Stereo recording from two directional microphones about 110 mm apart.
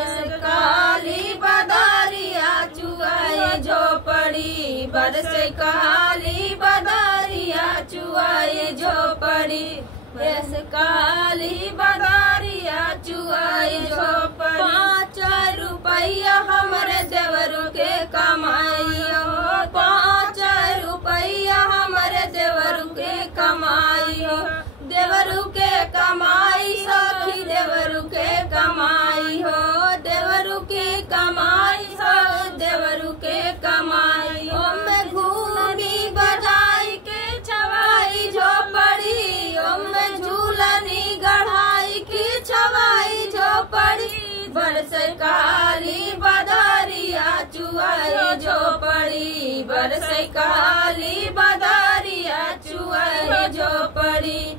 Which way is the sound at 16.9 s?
40° right (ahead or behind).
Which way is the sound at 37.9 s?
40° right (ahead or behind).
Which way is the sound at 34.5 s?
40° right (ahead or behind).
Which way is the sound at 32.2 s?
40° right (ahead or behind).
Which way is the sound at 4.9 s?
40° right (ahead or behind).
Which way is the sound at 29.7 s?
40° right (ahead or behind).